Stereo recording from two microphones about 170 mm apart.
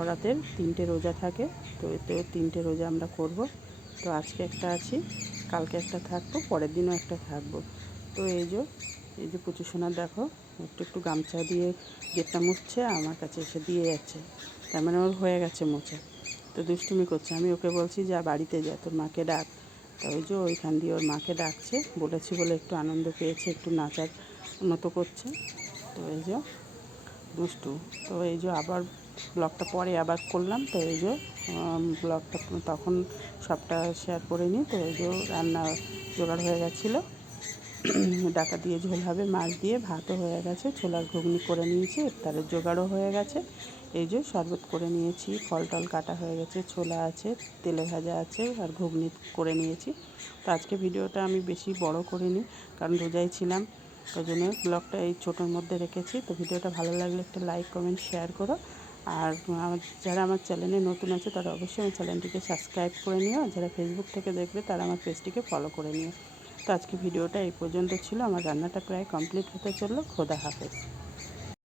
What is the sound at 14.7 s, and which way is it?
Speech, 5° right (ahead or behind).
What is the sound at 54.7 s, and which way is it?
Speech, 5° left (ahead or behind).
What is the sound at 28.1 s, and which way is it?
Speech, 5° left (ahead or behind).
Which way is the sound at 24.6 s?
10° left (ahead or behind).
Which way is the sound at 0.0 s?
10° left (ahead or behind).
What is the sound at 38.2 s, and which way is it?
Speech, 5° left (ahead or behind).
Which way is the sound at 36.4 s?
15° right (ahead or behind).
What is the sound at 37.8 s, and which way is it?
Speech, 20° left (ahead or behind).